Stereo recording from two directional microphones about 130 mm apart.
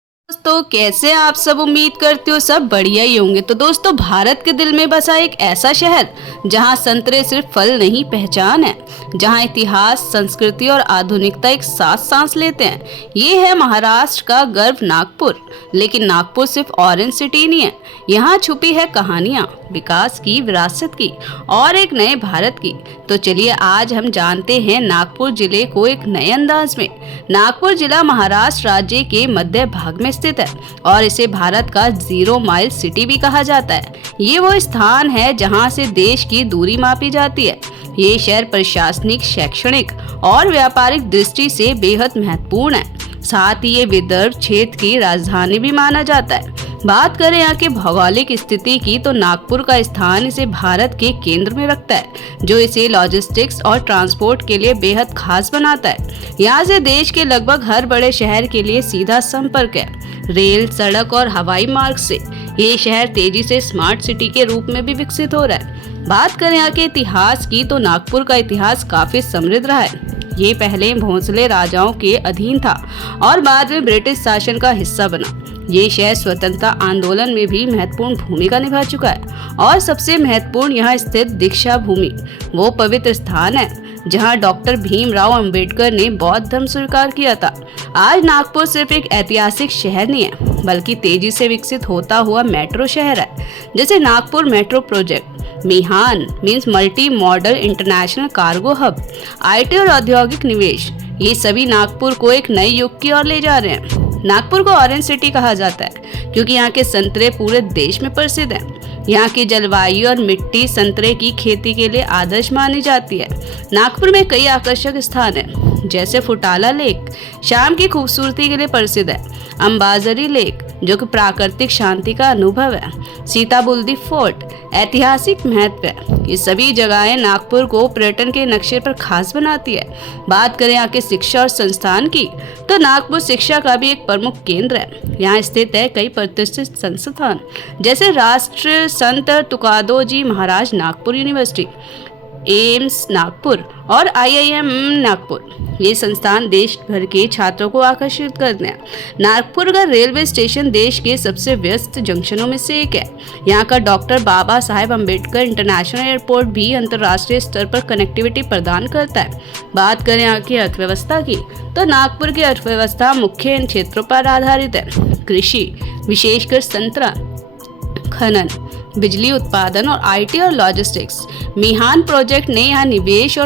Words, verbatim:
दोस्तों कैसे आप सब, उम्मीद करते हो सब बढ़िया ही होंगे। तो दोस्तों भारत के दिल में बसा एक ऐसा शहर जहां संतरे सिर्फ फल नहीं पहचान है, जहां इतिहास, संस्कृति और आधुनिकता एक साथ सांस लेते हैं। ये है महाराष्ट्र का गर्व नागपुर। लेकिन नागपुर सिर्फ ऑरेंज सिटी नहीं है, यहाँ छुपी है कहानियाँ, विकास की, विरासत की और एक नए भारत की। तो चलिए आज हम जानते हैं नागपुर जिले को एक नए अंदाज में। नागपुर जिला महाराष्ट्र राज्य के मध्य भाग में स्थित है और इसे भारत का जीरो माइल सिटी भी कहा जाता है। ये वो स्थान है जहां से देश की दूरी मापी जाती है। ये शहर प्रशासनिक, शैक्षणिक और व्यापारिक दृष्टि से बेहद महत्वपूर्ण है। साथ ही ये विदर्भ क्षेत्र की राजधानी भी माना जाता है। बात करें यहाँ के भौगोलिक स्थिति की तो नागपुर का स्थान इसे भारत के केंद्र में रखता है, जो इसे लॉजिस्टिक्स और ट्रांसपोर्ट के लिए बेहद खास बनाता है। यहाँ से देश के लगभग हर बड़े शहर के लिए सीधा संपर्क है, रेल, सड़क और हवाई मार्ग से। ये शहर तेजी से स्मार्ट सिटी के रूप में भी विकसित हो रहा है। बात करें यहाँ के इतिहास की तो नागपुर का इतिहास काफी समृद्ध रहा है। ये पहले भोंसले राजाओं के अधीन था और बाद में ब्रिटिश शासन का हिस्सा बना। ये शहर स्वतंत्रता आंदोलन में भी महत्वपूर्ण भूमिका निभा चुका है और सबसे महत्वपूर्ण यहाँ स्थित दीक्षा भूमि वो पवित्र स्थान है जहाँ डॉक्टर भीमराव अंबेडकर ने बौद्ध धर्म स्वीकार किया था। आज नागपुर सिर्फ एक ऐतिहासिक शहर नहीं है, बल्कि तेजी से विकसित होता हुआ मेट्रो शहर है। जैसे Nagpur metro project, Mihan means multi modal international cargo hub, IT और औद्योगिक निवेश, ये सभी नागपुर को एक नए युग की ओर ले जा रहे हैं। नागपुर को ऑरेंज सिटी कहा जाता है क्योंकि यहाँ के संतरे पूरे देश में प्रसिद्ध हैं। यहाँ की जलवायु और मिट्टी संतरे की खेती के लिए आदर्श मानी जाती है। नागपुर में कई आकर्षक स्थान हैं, जैसे फुटाला लेक शाम की खूबसूरती के लिए प्रसिद्ध है, अंबाझरी लेक जो कि प्राकृतिक शांति का अनुभव है, सीताबुल्दी फोर्ट ऐतिहासिक महत्व है। ये सभी जगहें नागपुर को पर्यटन के नक्शे पर खास बनाती है। बात करें यहाँ के शिक्षा और संस्थान की तो नागपुर शिक्षा का भी एक प्रमुख केंद्र है। यहाँ स्थित है कई प्रतिष्ठित संस्थान, जैसे राष्ट्र संत तुकादोजी महाराज नागपुर यूनिवर्सिटी, एम्स नागपुर और आई आई एम नागपुर। ये संस्थान देश भर के छात्रों को आकर्षित करते हैं। नागपुर का रेलवे स्टेशन देश के सबसे व्यस्त जंक्शनों में से एक है। यहाँ का doctor Baba Saheb Ambedkar international airport भी अंतर्राष्ट्रीय स्तर पर कनेक्टिविटी प्रदान करता है। बात करें यहाँ की अर्थव्यवस्था की तो नागपुर की अर्थव्यवस्था मुख्य इन क्षेत्रों पर आधारित है, कृषि विशेषकर संतरा, खनन, बिजली उत्पादन और आईटी और लॉजिस्टिक्स। मिहान प्रोजेक्ट ने यहाँ निवेश और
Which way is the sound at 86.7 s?
25° right (ahead or behind).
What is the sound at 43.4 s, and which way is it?
Speech, 25° right (ahead or behind).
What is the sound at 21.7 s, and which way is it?
Speech, 25° right (ahead or behind).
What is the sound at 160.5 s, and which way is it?
Speech, 5° right (ahead or behind).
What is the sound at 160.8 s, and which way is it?
A woman's voice, 20° right (ahead or behind).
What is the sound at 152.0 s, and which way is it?
Speech, 20° right (ahead or behind).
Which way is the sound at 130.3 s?
25° right (ahead or behind).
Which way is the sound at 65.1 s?
30° right (ahead or behind).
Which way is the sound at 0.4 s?
25° right (ahead or behind).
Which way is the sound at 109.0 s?
25° right (ahead or behind).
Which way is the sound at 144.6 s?
5° right (ahead or behind).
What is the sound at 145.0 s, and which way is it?
A woman's voice, 25° right (ahead or behind).